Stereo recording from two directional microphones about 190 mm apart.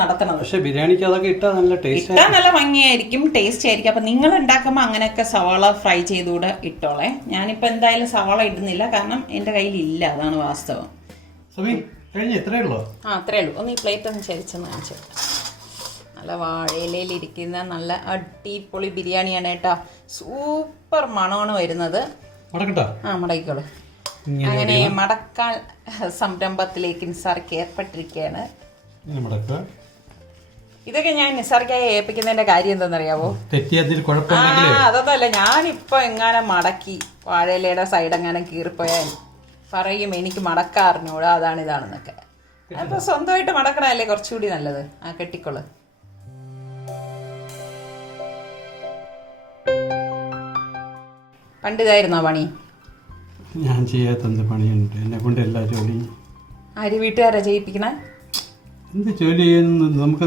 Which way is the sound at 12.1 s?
35° left (ahead or behind).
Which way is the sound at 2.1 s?
40° left (ahead or behind).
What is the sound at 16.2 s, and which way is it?
Speech, 20° left (ahead or behind).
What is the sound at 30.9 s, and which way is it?
Speech, 20° left (ahead or behind).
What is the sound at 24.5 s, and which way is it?
A woman's voice, 20° left (ahead or behind).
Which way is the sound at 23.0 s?
20° left (ahead or behind).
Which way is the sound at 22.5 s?
40° left (ahead or behind).